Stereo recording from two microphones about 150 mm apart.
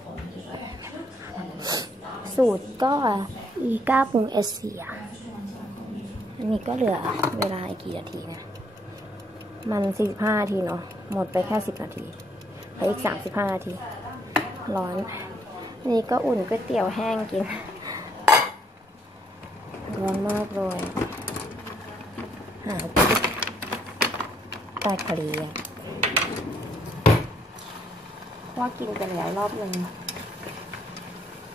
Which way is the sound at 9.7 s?
25° right (ahead or behind).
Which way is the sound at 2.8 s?
25° right (ahead or behind).